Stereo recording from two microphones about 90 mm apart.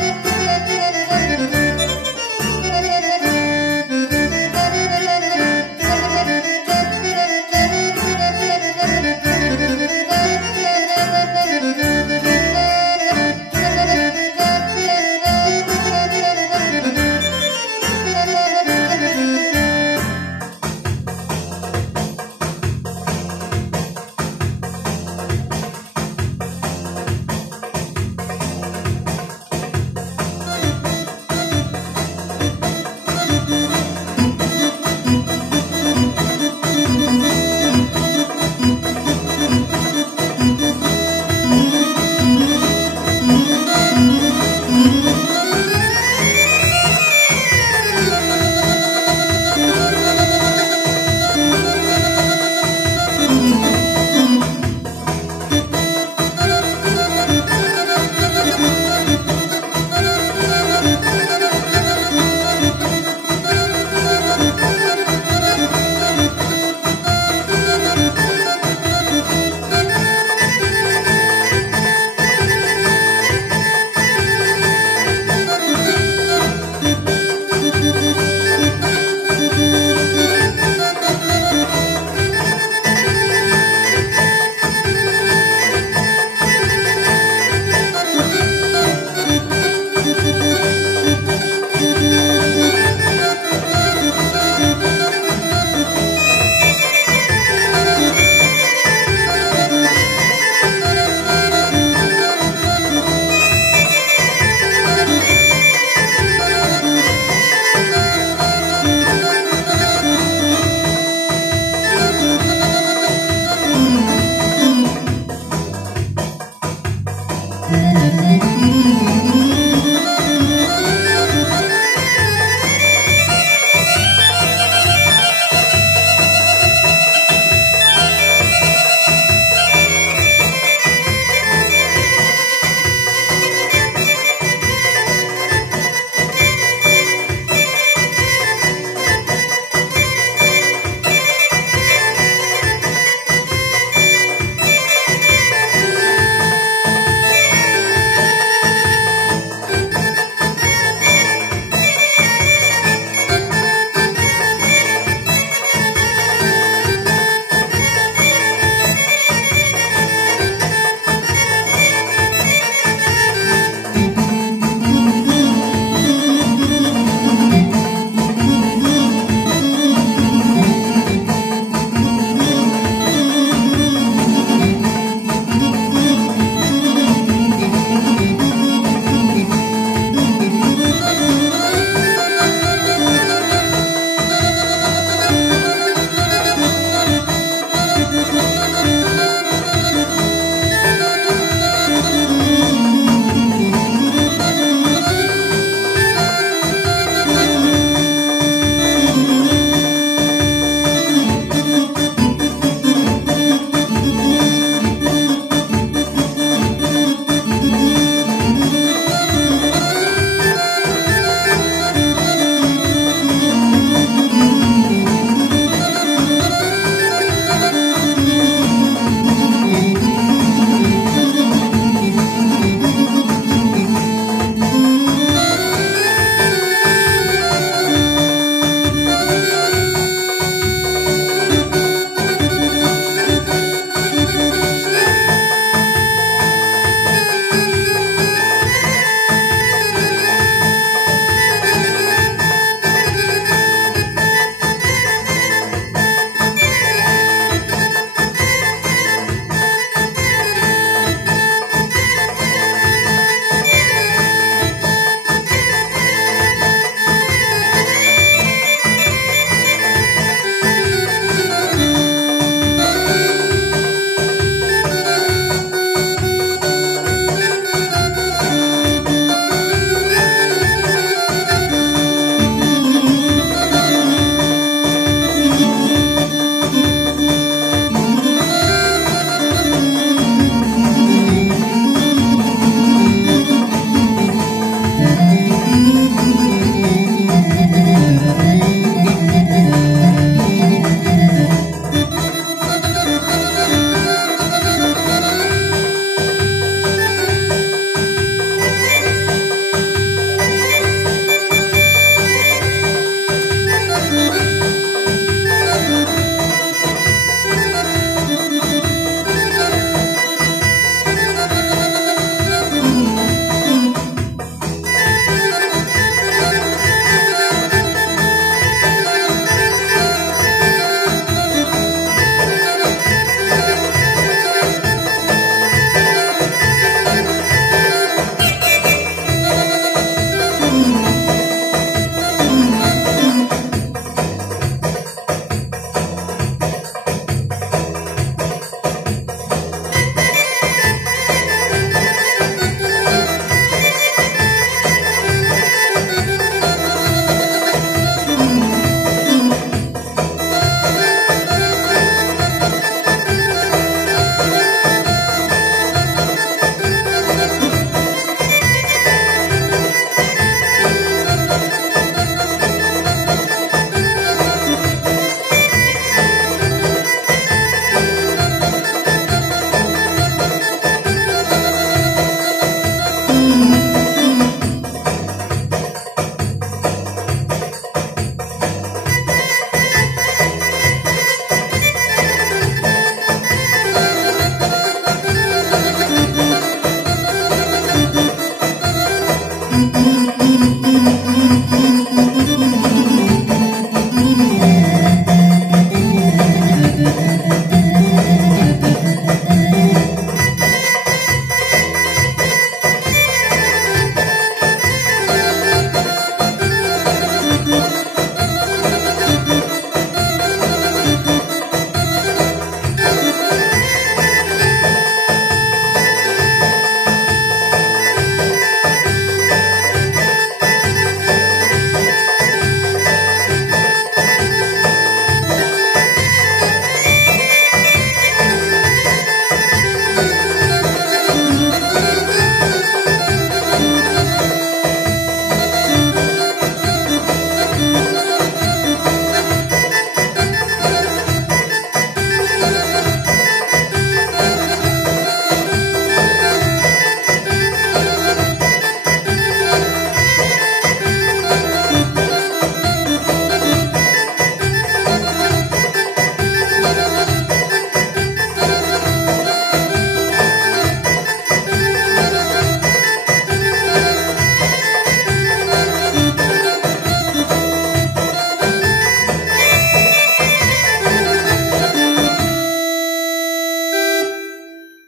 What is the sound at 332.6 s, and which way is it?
Music, 35° right (ahead or behind).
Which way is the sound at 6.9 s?
45° right (ahead or behind).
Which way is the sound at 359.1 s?
45° right (ahead or behind).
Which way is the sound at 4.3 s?
45° right (ahead or behind).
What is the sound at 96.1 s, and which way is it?
Organ, 40° right (ahead or behind).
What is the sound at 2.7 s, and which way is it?
Music, 45° right (ahead or behind).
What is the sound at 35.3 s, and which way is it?
Music, 45° right (ahead or behind).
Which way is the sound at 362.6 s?
40° right (ahead or behind).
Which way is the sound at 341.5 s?
40° right (ahead or behind).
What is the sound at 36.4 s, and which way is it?
Organ, 40° right (ahead or behind).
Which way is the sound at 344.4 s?
45° right (ahead or behind).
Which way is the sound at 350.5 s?
40° right (ahead or behind).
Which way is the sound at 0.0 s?
50° right (ahead or behind).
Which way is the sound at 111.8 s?
35° right (ahead or behind).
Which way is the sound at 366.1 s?
45° right (ahead or behind).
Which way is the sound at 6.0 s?
40° right (ahead or behind).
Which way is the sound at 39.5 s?
40° right (ahead or behind).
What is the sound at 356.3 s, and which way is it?
Music, 40° right (ahead or behind).